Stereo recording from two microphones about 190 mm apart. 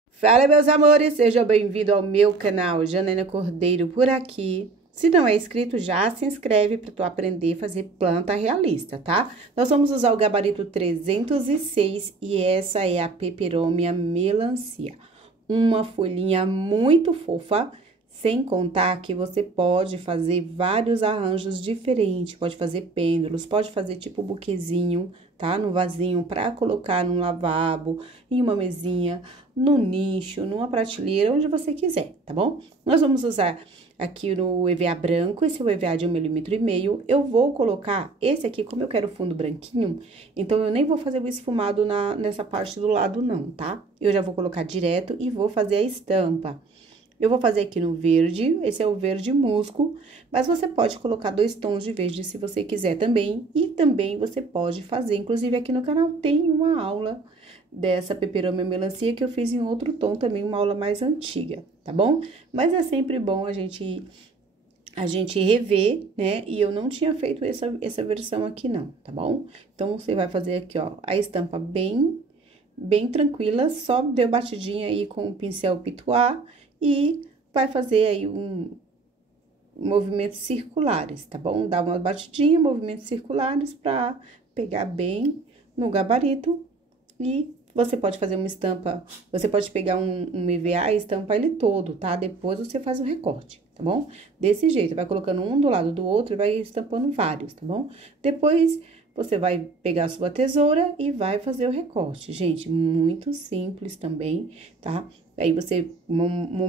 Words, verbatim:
Fala, meus amores, seja bem-vindo ao meu canal, Janaína Cordeiro por aqui. Se não é inscrito, já se inscreve para tu aprender a fazer planta realista, tá? Nós vamos usar o gabarito trezentos e seis e essa é a Peperomia melancia. Uma folhinha muito fofa, sem contar que você pode fazer vários arranjos diferentes. Pode fazer pêndulos, pode fazer tipo buquezinho, tá? No vasinho para colocar num lavabo, em uma mesinha, no nicho, numa prateleira, onde você quiser, tá bom? Nós vamos usar aqui no E V A branco, esse é o E V A de um milímetro e meio. Eu vou colocar esse aqui, como eu quero fundo branquinho, então eu nem vou fazer o esfumado na, nessa parte do lado não, tá? Eu já vou colocar direto e vou fazer a estampa. Eu vou fazer aqui no verde, esse é o verde musgo, mas você pode colocar dois tons de verde se você quiser também. E também você pode fazer, inclusive aqui no canal tem uma aula dessa Peperomia melancia que eu fiz em outro tom também, uma aula mais antiga, tá bom? Mas é sempre bom a gente, a gente rever, né? E eu não tinha feito essa, essa versão aqui não, tá bom? Então, você vai fazer aqui, ó, a estampa bem, bem tranquila, só deu batidinha aí com o pincel pituá. E vai fazer aí um movimentos circulares, tá bom? Dá uma batidinha, movimentos circulares para pegar bem no gabarito. E você pode fazer uma estampa, você pode pegar um, um E V A e estampar ele todo, tá? Depois você faz o recorte, tá bom? Desse jeito, vai colocando um do lado do outro e vai estampando vários, tá bom? Depois, você vai pegar a sua tesoura e vai fazer o recorte. Gente, muito simples também, tá? Aí, você, no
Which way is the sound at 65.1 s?
30° right (ahead or behind).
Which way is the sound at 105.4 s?
30° right (ahead or behind).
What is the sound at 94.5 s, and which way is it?
Speech, 30° right (ahead or behind).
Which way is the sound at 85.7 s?
30° right (ahead or behind).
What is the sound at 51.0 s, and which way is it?
A woman's voice, 25° right (ahead or behind).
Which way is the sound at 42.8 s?
35° right (ahead or behind).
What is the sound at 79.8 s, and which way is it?
Speech, 30° right (ahead or behind).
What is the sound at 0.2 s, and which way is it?
A woman's voice, 30° right (ahead or behind).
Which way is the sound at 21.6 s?
30° right (ahead or behind).